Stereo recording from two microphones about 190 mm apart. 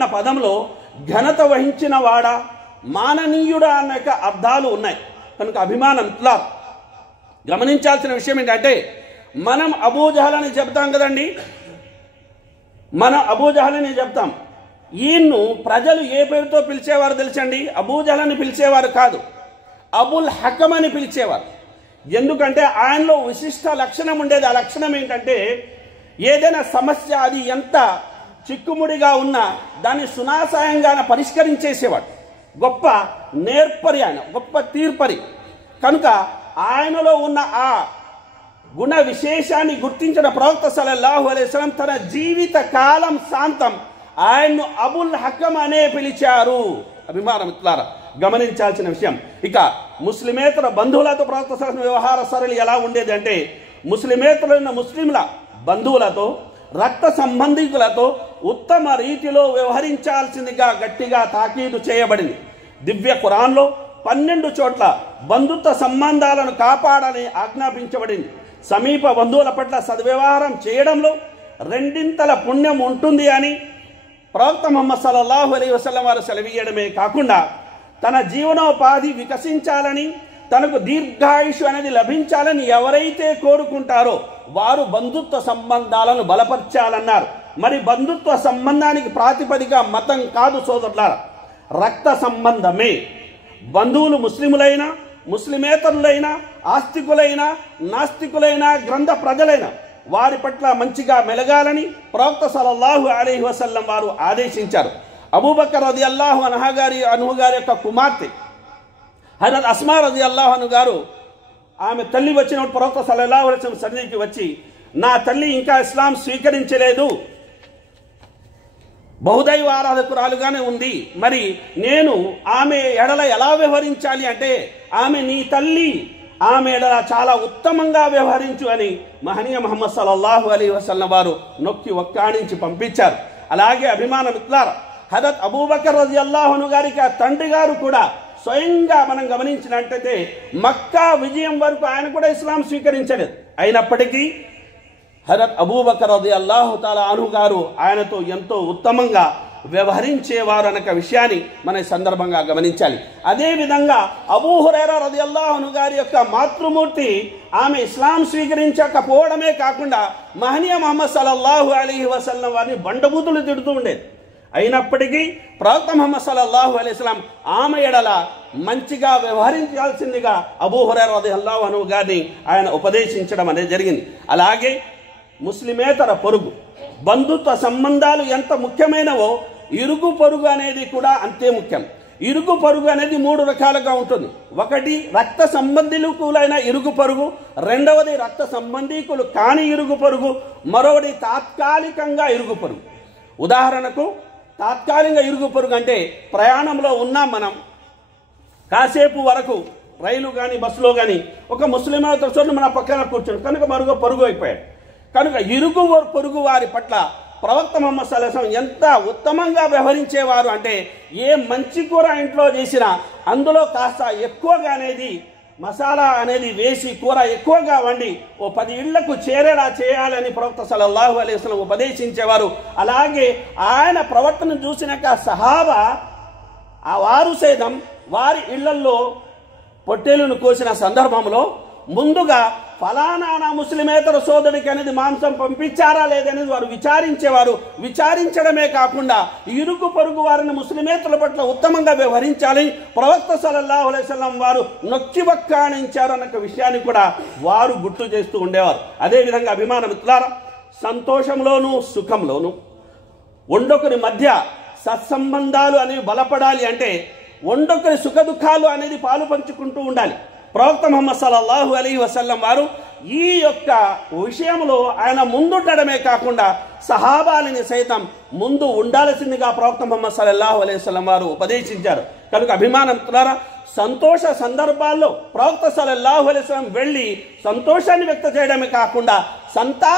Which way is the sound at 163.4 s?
Centre (ahead or behind).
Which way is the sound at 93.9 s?
5° left (ahead or behind).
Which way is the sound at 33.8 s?
20° left (ahead or behind).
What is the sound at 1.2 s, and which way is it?
A man's voice, 5° left (ahead or behind).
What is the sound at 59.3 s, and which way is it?
A man's voice, 15° left (ahead or behind).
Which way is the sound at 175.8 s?
5° left (ahead or behind).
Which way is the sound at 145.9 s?
10° left (ahead or behind).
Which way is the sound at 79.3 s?
5° left (ahead or behind).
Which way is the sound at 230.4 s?
10° left (ahead or behind).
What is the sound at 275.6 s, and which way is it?
A man's voice, 5° left (ahead or behind).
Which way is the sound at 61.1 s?
5° left (ahead or behind).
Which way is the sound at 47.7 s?
Centre (ahead or behind).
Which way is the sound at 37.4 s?
10° left (ahead or behind).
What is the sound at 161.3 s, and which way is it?
A man's voice, 20° left (ahead or behind).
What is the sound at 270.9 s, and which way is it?
A man's voice, 20° left (ahead or behind).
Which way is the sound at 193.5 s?
5° left (ahead or behind).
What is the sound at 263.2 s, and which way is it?
A man's voice, 10° left (ahead or behind).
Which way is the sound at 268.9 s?
5° left (ahead or behind).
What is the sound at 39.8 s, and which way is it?
Speech, 20° left (ahead or behind).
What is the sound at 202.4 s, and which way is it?
A man's voice, 5° left (ahead or behind).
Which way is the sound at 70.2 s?
5° left (ahead or behind).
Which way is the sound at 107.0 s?
5° left (ahead or behind).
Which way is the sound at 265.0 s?
5° left (ahead or behind).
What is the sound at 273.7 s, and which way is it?
A man's voice, 5° left (ahead or behind).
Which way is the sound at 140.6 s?
Centre (ahead or behind).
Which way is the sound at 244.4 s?
5° left (ahead or behind).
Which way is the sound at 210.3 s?
10° left (ahead or behind).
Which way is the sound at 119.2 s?
10° left (ahead or behind).